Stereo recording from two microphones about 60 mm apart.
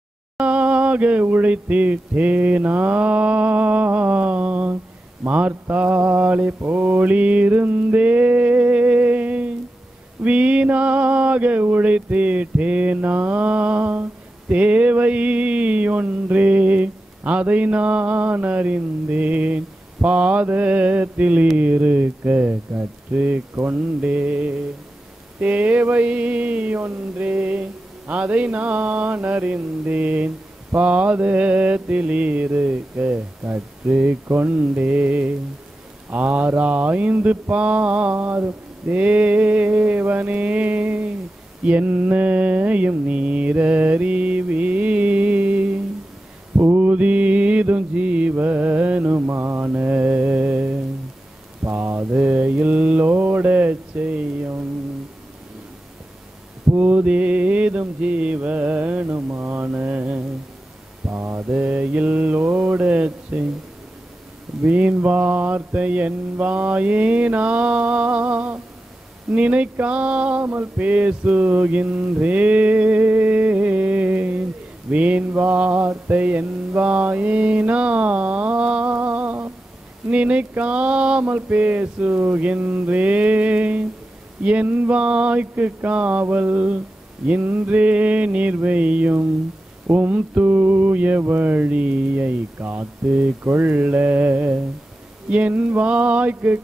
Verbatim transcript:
உழைத்திட்டேனான் மார்த்தாளை போலிருந்தே வீணாக உழைத்திட்டேனா தேவை ஒன்றே அதை நான் அறிந்தேன் பாதத்தில் இருக்க கற்றுக்கொண்டே தேவை ஒன்றே அதை நான் அறிந்தேன் பாதத்தில் இருக்க கற்றுக்கொண்டே ஆராய்ந்து பாரும் தேவனே என்னையும் நீரறிவி புதிதும் ஜீவனுமான பாதையில் ஓடச் செய்யும் புதிதும் ஜீவனுமான பாதையில் ஓடச் செய்யும் வீண் வார்த்தை என் வாயினா நினைக்காமல் பேசுகின்றேன் வீண் வார்த்தை என் வாயினா நினைக்காமல் பேசுகின்றேன் என் வாய்க்கு காவல் இன்றே நிர்வையும் உம் தூய வழியை காத்து கொள்ள என் வாய்க்கு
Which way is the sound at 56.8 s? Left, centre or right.
Right.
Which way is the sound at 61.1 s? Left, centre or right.
Right.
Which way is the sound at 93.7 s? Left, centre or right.
Right.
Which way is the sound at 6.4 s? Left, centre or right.
Right.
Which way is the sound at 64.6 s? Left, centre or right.
Right.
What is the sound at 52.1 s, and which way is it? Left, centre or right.
Mantra, right.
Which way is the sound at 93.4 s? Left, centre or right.
Right.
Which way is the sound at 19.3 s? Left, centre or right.
Right.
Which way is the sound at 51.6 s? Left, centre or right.
Right.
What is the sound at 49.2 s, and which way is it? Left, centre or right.
Mantra, right.